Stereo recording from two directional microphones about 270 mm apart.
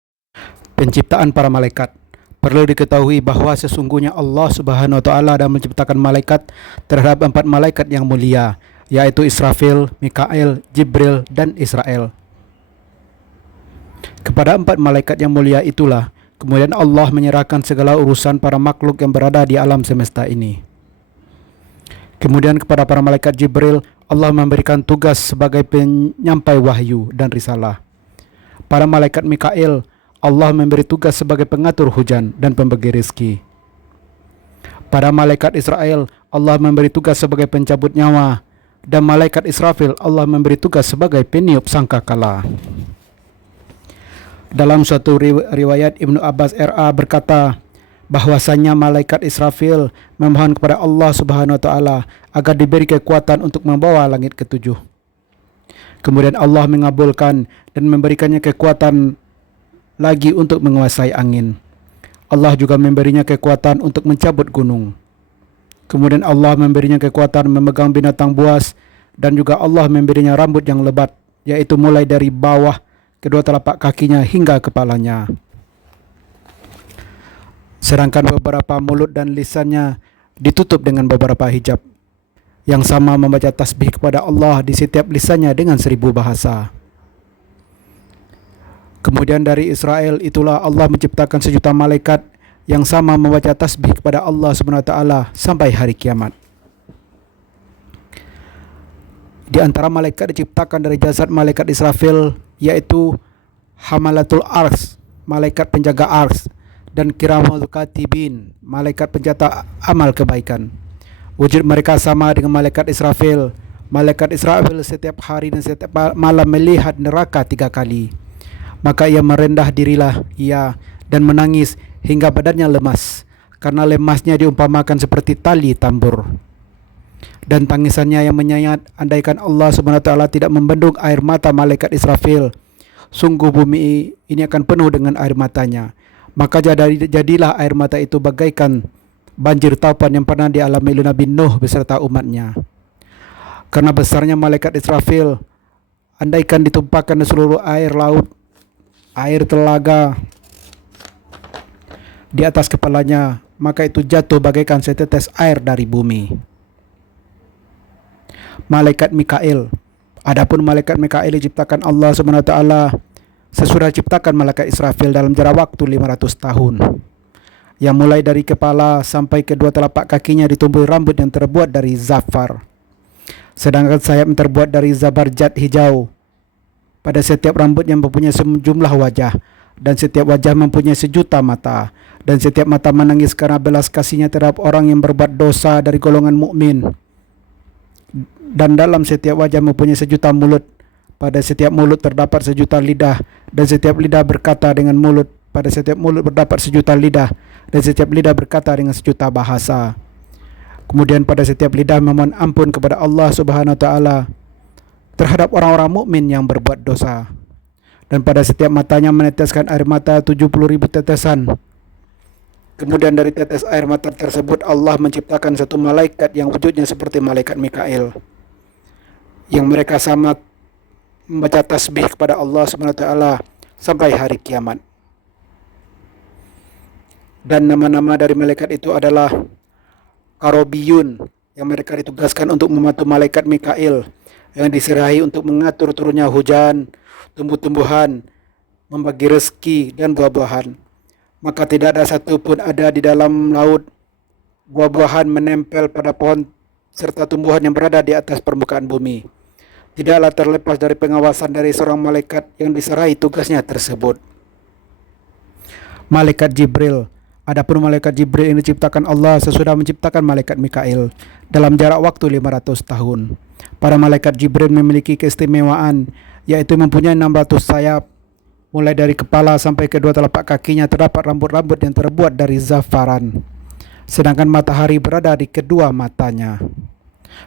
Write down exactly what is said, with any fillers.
Penciptaan para malaikat. Perlu diketahui bahwa sesungguhnya Allah Subhanahu wa taala dah menciptakan malaikat terhadap empat malaikat yang mulia, yaitu Israfil, Mikail, Jibril, dan Israel. Kepada empat malaikat yang mulia itulah kemudian Allah menyerahkan segala urusan para makhluk yang berada di alam semesta ini. Kemudian kepada para malaikat Jibril, Allah memberikan tugas sebagai penyampai wahyu dan risalah. Para malaikat Mikail, Allah memberi tugas sebagai pengatur hujan dan pembagi rezeki. Pada malaikat Israel, Allah memberi tugas sebagai pencabut nyawa, dan malaikat Israfil, Allah memberi tugas sebagai peniup sangkakala. Dalam suatu riwayat, Ibnu Abbas R A berkata bahwasanya malaikat Israfil memohon kepada Allah Subhanahu wa taala agar diberi kekuatan untuk membawa langit ketujuh. Kemudian Allah mengabulkan dan memberikannya kekuatan lagi untuk menguasai angin. Allah juga memberinya kekuatan untuk mencabut gunung. Kemudian Allah memberinya kekuatan memegang binatang buas, dan juga Allah memberinya rambut yang lebat, yaitu mulai dari bawah kedua telapak kakinya hingga kepalanya. Sedangkan beberapa mulut dan lisannya ditutup dengan beberapa hijab. Yang sama membaca tasbih kepada Allah di setiap lisannya dengan seribu bahasa. Kemudian dari Israel itulah Allah menciptakan sejuta malaikat yang sama membaca tasbih kepada Allah Subhanahu wa taala sampai hari kiamat. Di antara malaikat diciptakan dari jasad malaikat Israfil yaitu Hamalatul Ars, malaikat penjaga ars, dan Kiramul Katibin, malaikat pencatat amal kebaikan. Wujud mereka sama dengan malaikat Israfil. Malaikat Israfil setiap hari dan setiap malam melihat neraka tiga kali. Maka ia merendah dirilah ia dan menangis hingga badannya lemas, karena lemasnya diumpamakan seperti tali tambur. Dan tangisannya yang menyayat, andaikan Allah Subhanahu wa taala tidak membendung air mata malaikat Israfil, sungguh bumi ini akan penuh dengan air matanya. Maka jadilah air mata itu bagaikan banjir taupan yang pernah dialami oleh Nabi Nuh beserta umatnya. Karena besarnya malaikat Israfil, andaikan ditumpahkan seluruh air laut, air telaga di atas kepalanya, maka itu jatuh bagaikan setetes air dari bumi. Malaikat Mikail. Adapun malaikat Mikail diciptakan Allah Subhanahu wa taala sesudah ciptakan malaikat Israfil dalam jarak waktu lima ratus tahun. Yang mulai dari kepala sampai kedua telapak kakinya ditumbuhi rambut yang terbuat dari zafar. Sedangkan sayap yang terbuat dari zabarjad hijau. Pada setiap rambut yang mempunyai sejumlah wajah, dan setiap wajah mempunyai sejuta mata, dan setiap mata menangis karena belas kasihnya terhadap orang yang berbuat dosa dari golongan mukmin. Dan dalam setiap wajah mempunyai sejuta mulut, pada setiap mulut terdapat sejuta lidah, dan setiap lidah berkata dengan mulut, pada setiap mulut terdapat sejuta lidah, dan setiap lidah berkata dengan sejuta bahasa. Kemudian pada setiap lidah memohon ampun kepada Allah Subhanahu wa taala terhadap orang-orang mukmin yang berbuat dosa. Dan pada setiap matanya meneteskan air mata tujuh puluh ribu tetesan. Kemudian dari tetes air mata tersebut Allah menciptakan satu malaikat yang wujudnya seperti malaikat Mikail, yang mereka sama membaca tasbih kepada Allah Subhanahu wa taala sampai hari kiamat. Dan nama-nama dari malaikat itu adalah Karobiyun, yang mereka ditugaskan untuk membantu malaikat Mikail, yang diserahi untuk mengatur turunnya hujan, tumbuh-tumbuhan, membagi rezeki dan buah-buahan. Maka tidak ada satu pun ada di dalam laut buah-buahan menempel pada pohon serta tumbuhan yang berada di atas permukaan bumi. Tidaklah terlepas dari pengawasan dari seorang malaikat yang diserahi tugasnya tersebut. Malaikat Jibril. Adapun malaikat Jibril ini diciptakan Allah sesudah menciptakan malaikat Mikail dalam jarak waktu lima ratus tahun. Para malaikat Jibril memiliki keistimewaan, yaitu mempunyai enam ratus sayap. Mulai dari kepala sampai kedua telapak kakinya terdapat rambut-rambut yang terbuat dari zafaran. Sedangkan matahari berada di kedua matanya.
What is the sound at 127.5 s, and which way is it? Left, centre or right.
Speech, right.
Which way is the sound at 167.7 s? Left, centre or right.
Right.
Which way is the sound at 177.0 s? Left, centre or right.
Right.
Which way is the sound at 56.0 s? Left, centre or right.
Right.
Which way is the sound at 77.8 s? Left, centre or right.
Right.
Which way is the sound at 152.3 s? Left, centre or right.
Right.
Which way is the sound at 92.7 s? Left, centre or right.
Right.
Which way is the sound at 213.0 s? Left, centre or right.
Right.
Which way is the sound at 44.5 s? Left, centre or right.
Right.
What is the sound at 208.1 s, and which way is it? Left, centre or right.
A man's voice, right.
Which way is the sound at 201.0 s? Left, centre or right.
Right.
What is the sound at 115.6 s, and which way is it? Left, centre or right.
Speech, right.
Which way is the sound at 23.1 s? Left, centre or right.
Right.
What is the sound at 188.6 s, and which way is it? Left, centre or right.
Speech, right.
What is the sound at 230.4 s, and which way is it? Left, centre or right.
A man's voice, right.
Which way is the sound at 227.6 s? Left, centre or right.
Right.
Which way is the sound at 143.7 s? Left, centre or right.
Right.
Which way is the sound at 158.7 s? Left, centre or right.
Right.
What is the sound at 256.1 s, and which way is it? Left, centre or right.
Speech, right.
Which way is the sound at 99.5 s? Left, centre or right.
Right.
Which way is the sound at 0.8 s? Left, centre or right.
Right.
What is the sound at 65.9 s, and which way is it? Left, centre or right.
Speech, right.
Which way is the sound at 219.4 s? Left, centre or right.
Right.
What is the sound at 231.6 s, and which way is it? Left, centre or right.
A man's voice, right.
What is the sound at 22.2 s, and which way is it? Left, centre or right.
A man's voice, right.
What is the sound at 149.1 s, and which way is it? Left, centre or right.
Speech, right.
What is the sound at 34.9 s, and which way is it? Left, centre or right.
A man's voice, right.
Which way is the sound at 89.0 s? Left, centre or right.
Right.